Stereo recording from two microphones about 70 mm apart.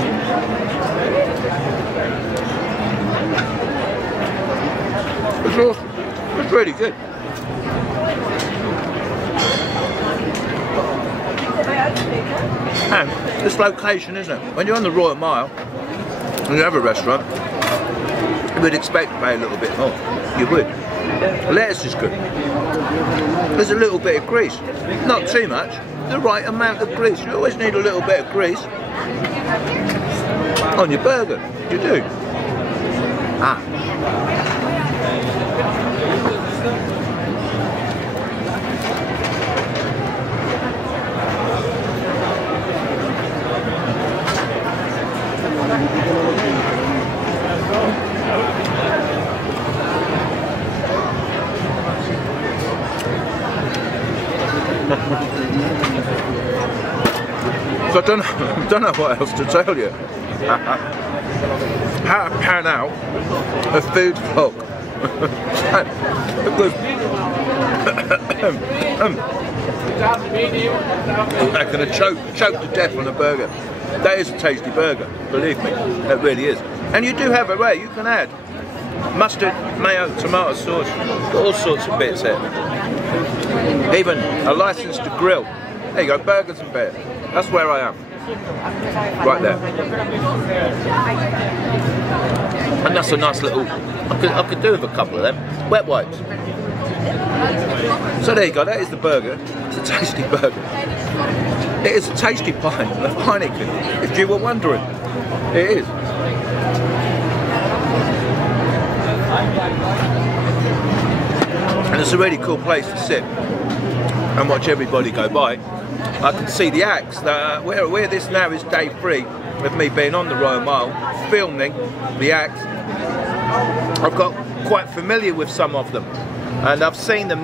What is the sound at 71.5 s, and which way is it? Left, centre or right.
A man's voice, centre.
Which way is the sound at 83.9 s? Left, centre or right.
Centre.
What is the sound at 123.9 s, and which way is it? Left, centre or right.
A man's voice, centre.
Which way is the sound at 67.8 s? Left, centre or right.
Centre.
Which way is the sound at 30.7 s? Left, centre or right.
Centre.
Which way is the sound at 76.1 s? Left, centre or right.
Centre.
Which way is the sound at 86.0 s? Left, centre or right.
Centre.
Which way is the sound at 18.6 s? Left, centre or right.
Centre.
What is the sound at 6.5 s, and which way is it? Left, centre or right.
Speech, centre.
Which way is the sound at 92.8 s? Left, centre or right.
Centre.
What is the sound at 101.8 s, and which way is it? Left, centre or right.
Speech, centre.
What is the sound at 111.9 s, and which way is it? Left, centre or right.
Speech, centre.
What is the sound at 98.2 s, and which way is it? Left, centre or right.
Speech, centre.